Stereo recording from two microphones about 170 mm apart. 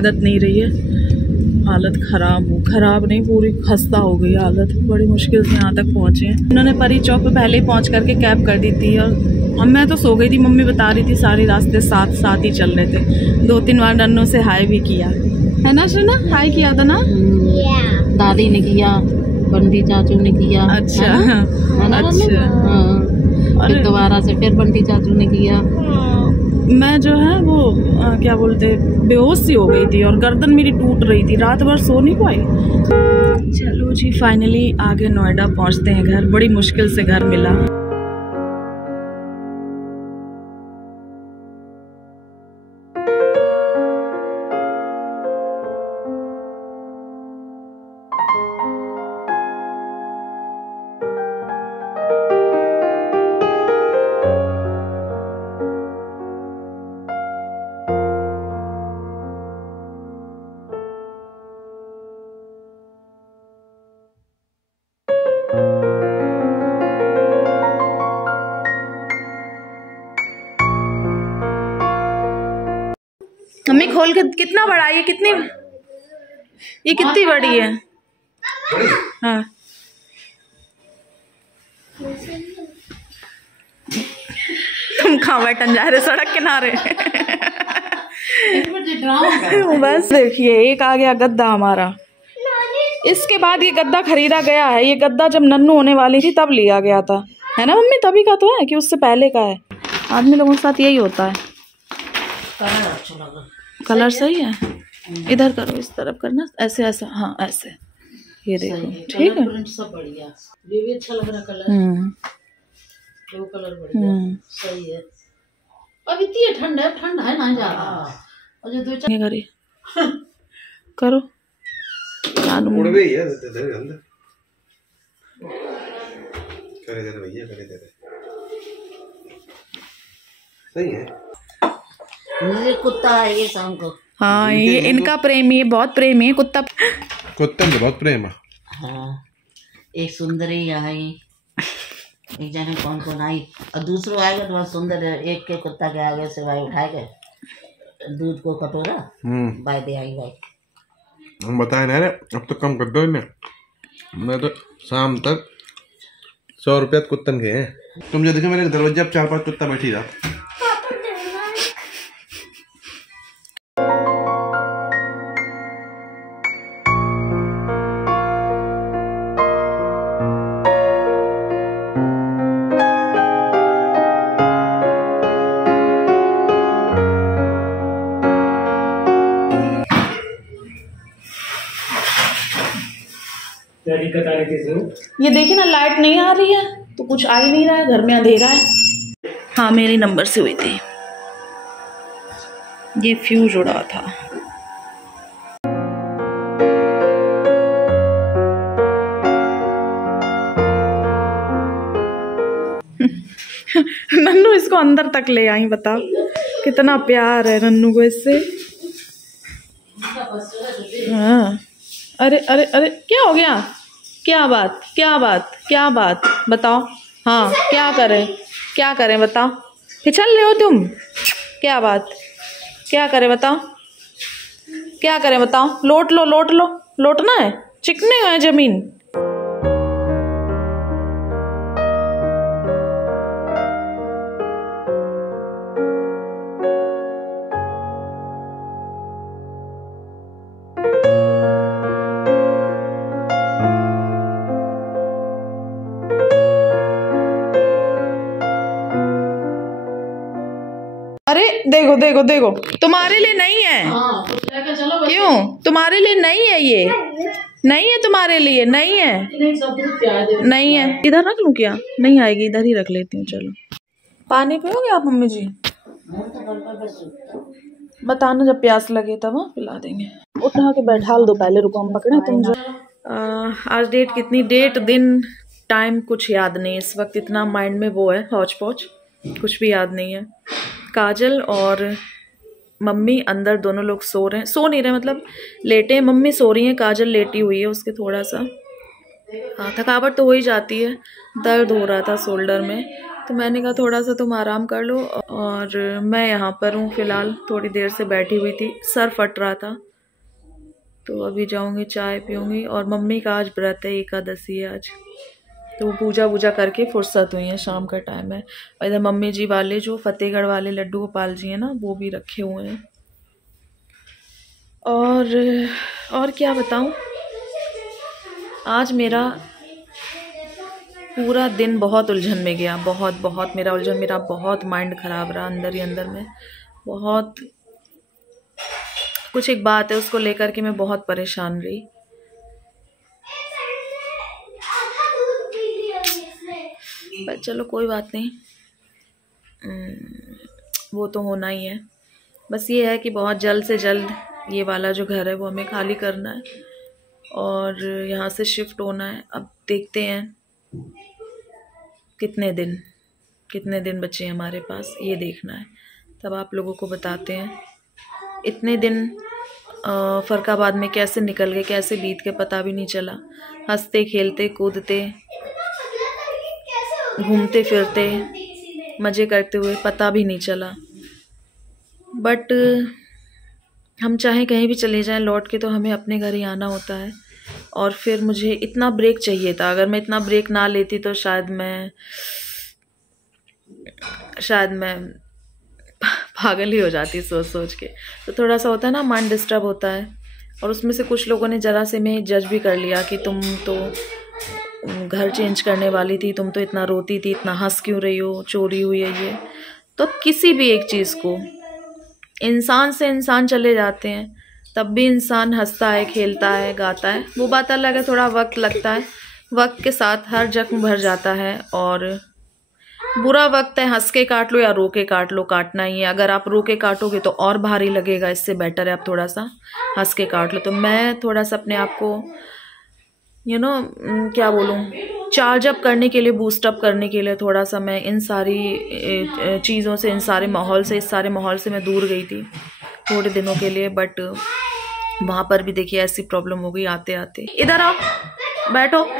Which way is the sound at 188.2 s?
35° left (ahead or behind).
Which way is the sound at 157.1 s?
30° left (ahead or behind).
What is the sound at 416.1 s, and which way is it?
A woman's voice, 5° left (ahead or behind).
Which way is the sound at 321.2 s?
5° right (ahead or behind).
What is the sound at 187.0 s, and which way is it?
Speech, 55° left (ahead or behind).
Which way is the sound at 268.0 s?
Centre (ahead or behind).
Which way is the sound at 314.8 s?
5° right (ahead or behind).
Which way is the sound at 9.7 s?
5° right (ahead or behind).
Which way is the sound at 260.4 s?
20° left (ahead or behind).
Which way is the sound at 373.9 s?
Centre (ahead or behind).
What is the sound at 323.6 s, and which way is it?
Speech, 5° left (ahead or behind).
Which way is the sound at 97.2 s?
15° left (ahead or behind).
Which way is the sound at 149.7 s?
65° right (ahead or behind).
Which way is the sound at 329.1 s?
5° left (ahead or behind).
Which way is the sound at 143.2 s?
70° right (ahead or behind).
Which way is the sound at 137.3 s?
45° left (ahead or behind).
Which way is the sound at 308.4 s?
Centre (ahead or behind).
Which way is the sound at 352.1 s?
5° left (ahead or behind).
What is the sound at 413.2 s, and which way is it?
Speech, centre (ahead or behind).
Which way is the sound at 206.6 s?
15° left (ahead or behind).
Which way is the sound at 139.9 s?
70° right (ahead or behind).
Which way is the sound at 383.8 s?
5° left (ahead or behind).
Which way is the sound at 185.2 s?
40° left (ahead or behind).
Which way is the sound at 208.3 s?
25° left (ahead or behind).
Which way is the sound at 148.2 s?
75° right (ahead or behind).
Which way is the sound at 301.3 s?
10° left (ahead or behind).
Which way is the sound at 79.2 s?
10° left (ahead or behind).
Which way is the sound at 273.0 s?
10° left (ahead or behind).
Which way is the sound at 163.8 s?
Centre (ahead or behind).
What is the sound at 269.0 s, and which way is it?
Speech, centre (ahead or behind).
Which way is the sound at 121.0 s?
15° left (ahead or behind).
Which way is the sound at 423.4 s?
10° left (ahead or behind).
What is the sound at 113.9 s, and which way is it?
Speech, 10° right (ahead or behind).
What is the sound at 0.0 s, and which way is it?
Speech, centre (ahead or behind).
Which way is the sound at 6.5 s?
5° right (ahead or behind).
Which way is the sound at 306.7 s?
20° right (ahead or behind).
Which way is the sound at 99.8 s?
15° right (ahead or behind).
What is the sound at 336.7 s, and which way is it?
Speech, 5° left (ahead or behind).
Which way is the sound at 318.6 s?
Centre (ahead or behind).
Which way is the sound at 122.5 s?
15° left (ahead or behind).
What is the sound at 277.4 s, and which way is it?
Speech, 5° left (ahead or behind).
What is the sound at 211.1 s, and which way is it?
Speech, 25° left (ahead or behind).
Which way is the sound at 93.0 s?
20° left (ahead or behind).